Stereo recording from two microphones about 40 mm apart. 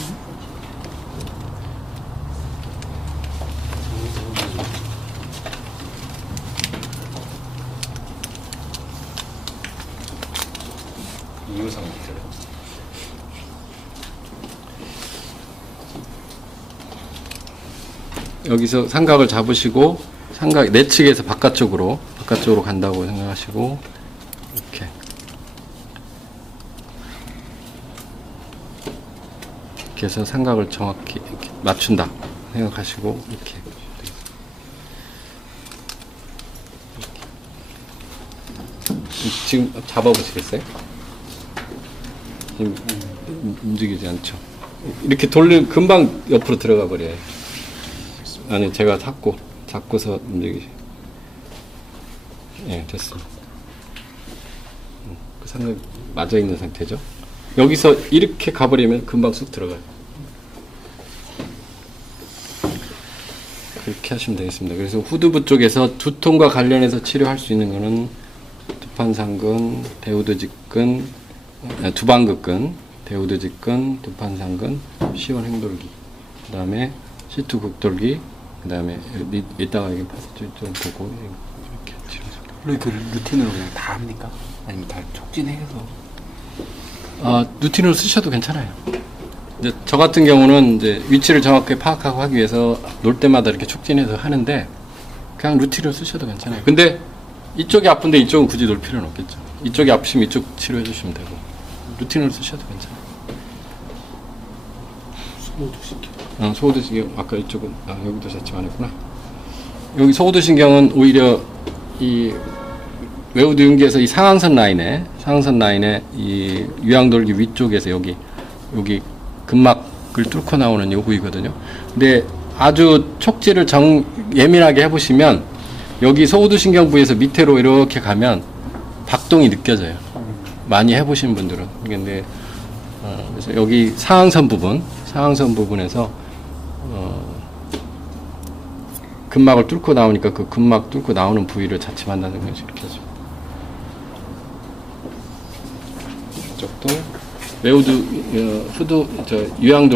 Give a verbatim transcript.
이유상 문제를. 여기서 삼각을 잡으시고 삼각 내측에서 바깥쪽으로 바깥쪽으로 간다고 생각하시고 이렇게 이렇게 해서 삼각을 정확히 이렇게 맞춘다 생각하시고 이렇게 지금 잡아보시겠어요? 지금 움직이지 않죠. 이렇게 돌리면 금방 옆으로 들어가 버려요. 아니 제가 잡고 잡고서 움직이. 예, 됐습니다. 그 삼각 맞아 있는 상태죠. 여기서 이렇게 가버리면 금방 쑥 들어가요. 그렇게 하시면 되겠습니다. 그래서 후두부 쪽에서 두통과 관련해서 치료할 수 있는 거는 두판상근, 대우두직근, 두방극근, 대우두직근, 두판상근, 시원행돌기, 그 다음에 시투 극돌기, 그 다음에 이따가 여기 파스트 좀 보고 이렇게 치료합니다. 원래 그 루틴으로 그냥 다 합니까? 아니면 다 촉진해서? 아, 루틴으로 쓰셔도 괜찮아요. 이제 저 같은 경우는 이제 위치를 정확하게 파악하고 하기 위해서 놀 때마다 이렇게 촉진해서 하는데 그냥 루틴으로 쓰셔도 괜찮아요. 근데 이쪽이 아픈데 이쪽은 굳이 놀 필요는 없겠죠. 이쪽이 아프시면 이쪽 치료해 주시면 되고 루틴으로 쓰셔도 괜찮아요. 소호두신경. 어, 소호두신경 아까 이쪽은 아, 여기도 자칫 안 했구나. 여기 소호두신경은 오히려 이 외우두윤기에서 이 상황선 라인에 상황선 라인에 이 유양돌기 위쪽에서 여기 여기 근막을 뚫고 나오는 요 부위거든요. 근데 아주 촉지를 정 예민하게 해보시면 여기 소호두신경 부위에서 밑으로 이렇게 가면 박동이 느껴져요. 많이 해보신 분들은. 근데 어, 그래서 여기 상황선 부분, 상황선 부분에서 어, 근막을 뚫고 나오니까 그 근막 뚫고 나오는 부위를 자침한다는 것이 이렇게 하죠. 이쪽도 외우두, 어, 후두, 저 유양돌.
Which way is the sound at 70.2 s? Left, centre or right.
Right.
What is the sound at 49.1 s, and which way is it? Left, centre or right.
Speech, right.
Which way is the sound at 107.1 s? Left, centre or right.
Centre.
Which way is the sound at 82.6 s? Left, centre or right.
Right.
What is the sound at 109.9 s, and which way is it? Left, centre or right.
Speech, centre.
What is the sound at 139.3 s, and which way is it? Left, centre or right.
Speech, centre.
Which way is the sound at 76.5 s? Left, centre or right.
Right.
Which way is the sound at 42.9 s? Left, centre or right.
Centre.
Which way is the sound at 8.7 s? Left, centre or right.
Centre.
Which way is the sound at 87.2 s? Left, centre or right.
Centre.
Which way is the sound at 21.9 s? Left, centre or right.
Centre.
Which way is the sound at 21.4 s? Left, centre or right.
Right.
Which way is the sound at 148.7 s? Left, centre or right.
Centre.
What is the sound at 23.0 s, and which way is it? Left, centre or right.
Speech, centre.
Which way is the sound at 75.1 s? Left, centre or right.
Centre.